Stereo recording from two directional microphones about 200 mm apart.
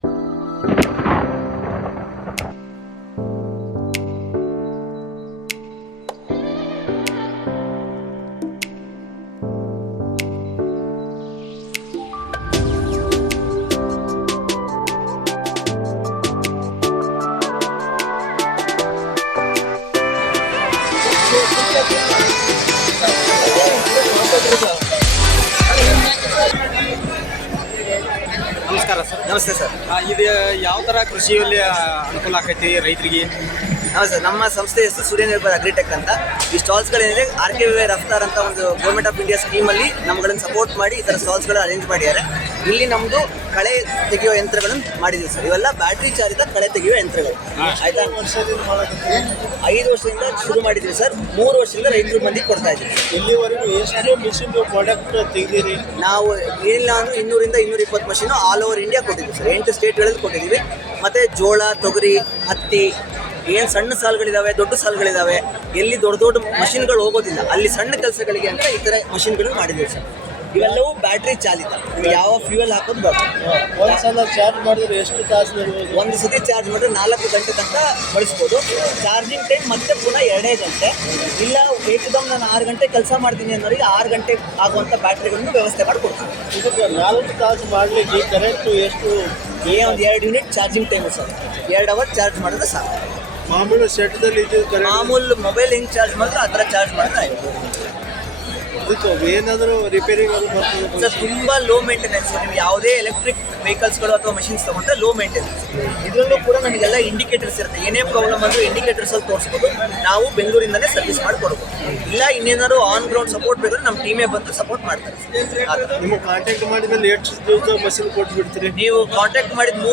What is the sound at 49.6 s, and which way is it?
A man's voice, 40° right (ahead or behind).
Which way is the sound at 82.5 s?
45° right (ahead or behind).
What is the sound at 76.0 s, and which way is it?
Speech, 40° right (ahead or behind).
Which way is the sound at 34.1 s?
15° right (ahead or behind).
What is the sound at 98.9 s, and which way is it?
Speech, 55° right (ahead or behind).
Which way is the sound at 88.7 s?
30° right (ahead or behind).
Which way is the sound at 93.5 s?
55° right (ahead or behind).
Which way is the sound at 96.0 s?
5° right (ahead or behind).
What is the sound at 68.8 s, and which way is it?
Speech, 20° right (ahead or behind).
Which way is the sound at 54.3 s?
35° right (ahead or behind).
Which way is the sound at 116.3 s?
60° right (ahead or behind).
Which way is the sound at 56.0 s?
20° right (ahead or behind).